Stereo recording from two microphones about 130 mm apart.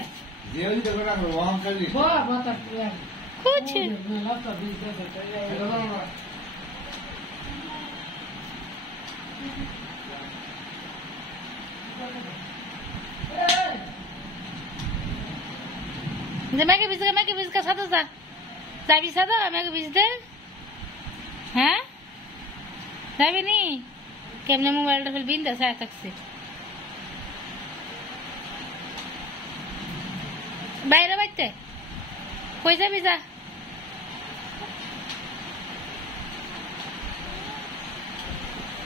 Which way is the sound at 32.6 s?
20° right (ahead or behind).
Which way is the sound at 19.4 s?
20° right (ahead or behind).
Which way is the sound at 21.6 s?
Centre (ahead or behind).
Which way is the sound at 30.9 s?
15° right (ahead or behind).